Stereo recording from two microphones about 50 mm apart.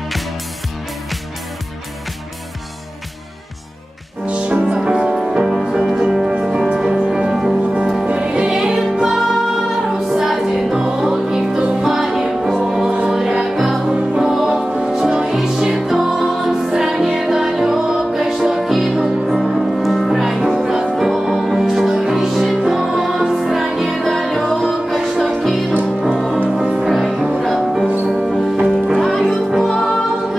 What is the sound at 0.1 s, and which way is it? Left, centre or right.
Music, centre.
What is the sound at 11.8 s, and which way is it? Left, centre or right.
Music, centre.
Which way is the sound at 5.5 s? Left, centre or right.
Centre.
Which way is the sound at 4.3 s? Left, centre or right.
Right.